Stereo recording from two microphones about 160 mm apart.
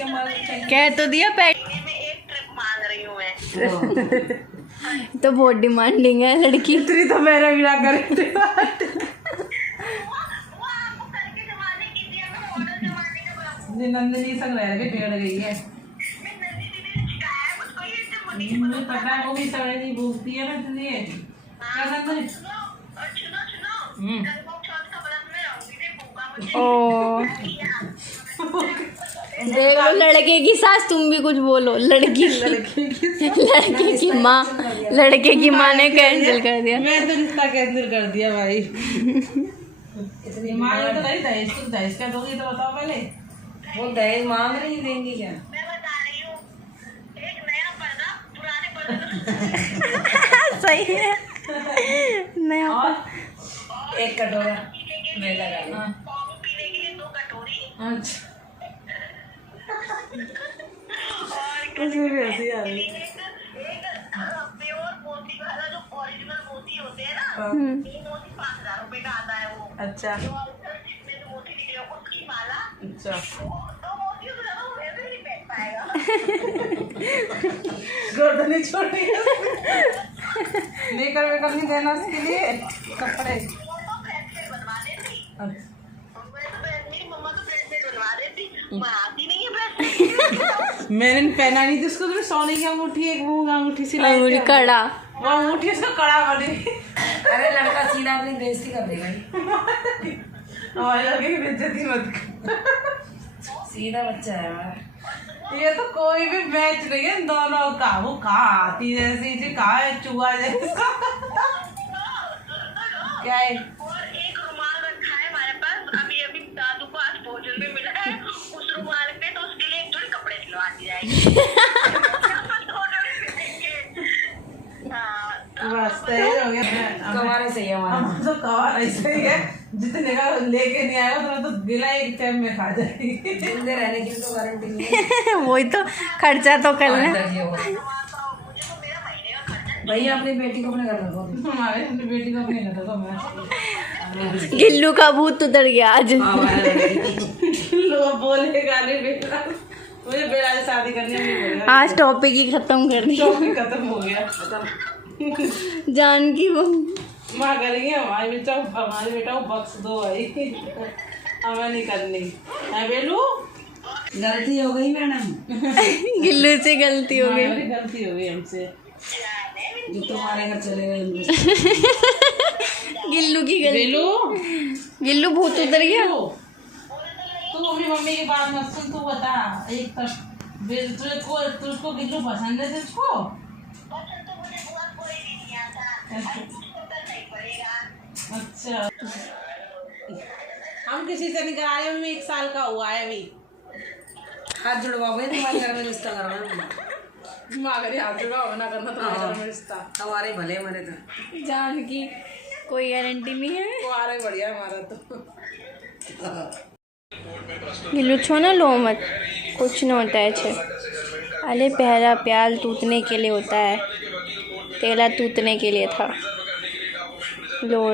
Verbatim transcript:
कह तो दिया पैक में एक ट्रिप मांग रही हूँ मैं। तो बहुत डिमांडिंग है लड़की। इतनी तो मेरा भी ना करे। नंदिनी संग रह के टेढ़ गई है। मुझे पता है वो भी सड़े नहीं भूखती है ना इसलिए। क्या नंदिनी? ओ देख लो लड़के की सास, तुम भी कुछ बोलो। लड़की लड़के की लड़के की माँ लड़के की माँ ने कैंसिल कर दिया। मैं तो रिश्ता कैंसिल कर दिया भाई। इतनी माँ ने तो नहीं दहेज, तुम दहेज क्या दोगी तो बताओ पहले। वो दहेज मांग रही देंगी क्या? मैं बता रही हूँ, एक नया पर्दा पुराने पर्दे सही है। नया और एक कटोरा मैं लगा लूँ पीने के लिए, दो कटोरी। अच्छा उसमें भी हंसी आ रही है। एक प्योर मोती वाला जो ओरिजिनल मोती होते हैं ना, ये मोती पाँच हजार रुपए का आता है वो। अच्छा मोती निकले उसकी माला। अच्छा तो मोती तो ज्यादा वैसे नहीं पहन पाएगा। गर्दन छोटी लेकर वेकर नहीं देना उसके लिए कपड़े। वो तो ब्रेसलेट बनवा देती। मेरी मम्मा तो ब्रेसलेट बनवा देती, बनाती नहीं है ब्रेसलेट। मैंने पहना नहीं थी उसको, तो सोने की अंगूठी, एक वो अंगूठी सी अंगूठी कड़ा, वो अंगूठी उसका कड़ा बने। अरे लड़का सीधा अपनी बेइज्जती कर देगा। हमारे लड़के की बेइज्जती मत कर। सीधा बच्चा है हमारा। ये तो कोई भी मैच नहीं है दोनों का। वो कहाँ आती जैसी जी, कहाँ है चूहा जैसा। क्या है? और एक रुमाल रखा है हमारे पास, अभी अभी दादू को आज भोजन में मिला है उस रुमाल पे, तो उसके लिए एक जोड़ी कपड़े सिलवा दी जाएगी। कवारे सही है हमारा तो, कवारे सही है। जितने का लेके नहीं आएगा तो, तो गिला एक टाइम में खा जाएगी। जिंदे रहने की तो गारंटी नहीं है। वही तो खर्चा तो करना। भैया अपनी बेटी को अपने घर रखो। हमारे अपनी बेटी को अपने घर रखो। मैं गिल्लू का भूत उतर गया आज। लोग बोलेगा नहीं बेटा, मुझे बेटा से शादी करनी है। आज टॉपिक ही खत्म कर दिया। टॉपिक खत्म हो गया। जान की वो माँ करेंगे हमारे बेटा, हमारे बेटा को बख्श दो भाई, हमें नहीं करनी है। बेलू गलती हो गई मैडम। गिल्लू से गलती हो गई। गलती हो गई हमसे, जो तुम्हारे घर चले गए। गिल्लू की गलती। बेलू गिल्लू भूत उतर गया। तू अपनी मम्मी की बात मत सुन, तू बता एक तुझको तुझको गिल्लू पसंद है? तुझको पसंद तो मुझे बहुत कोई भी नहीं आता। नहीं पड़ेगा। अच्छा हम किसी से नहीं करा रहे, एक साल का हुआ है अभी। हाथ जुड़वाओ भाई, तुम्हारे घर में रिश्ता करना। माँ हाथ जुड़वाओ ना करना तुम्हारे घर में रिश्ता। हमारे भले मरे तो जान की कोई गारंटी नहीं है। तुम्हारा बढ़िया है हमारा तो। गिल्लू छोना लो मत, कुछ नहीं होता है। छे अरे पहला प्याल टूटने के लिए होता है, तेला टूटने के लिए था। लो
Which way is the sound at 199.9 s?
20° right (ahead or behind).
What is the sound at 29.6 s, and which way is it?
A woman's voice, 25° left (ahead or behind).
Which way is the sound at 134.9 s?
Centre (ahead or behind).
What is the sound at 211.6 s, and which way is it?
Speech, centre (ahead or behind).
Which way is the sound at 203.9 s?
25° left (ahead or behind).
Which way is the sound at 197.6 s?
25° left (ahead or behind).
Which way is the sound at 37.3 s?
40° right (ahead or behind).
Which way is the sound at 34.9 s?
15° left (ahead or behind).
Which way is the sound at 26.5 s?
Centre (ahead or behind).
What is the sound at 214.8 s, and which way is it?
Speech, centre (ahead or behind).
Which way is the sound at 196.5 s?
45° left (ahead or behind).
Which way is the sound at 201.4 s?
35° left (ahead or behind).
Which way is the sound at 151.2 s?
10° left (ahead or behind).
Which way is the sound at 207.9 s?
5° right (ahead or behind).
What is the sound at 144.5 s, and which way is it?
A woman's voice, 10° left (ahead or behind).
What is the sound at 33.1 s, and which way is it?
A woman's voice, 25° left (ahead or behind).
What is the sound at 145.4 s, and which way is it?
A woman's voice, 25° left (ahead or behind).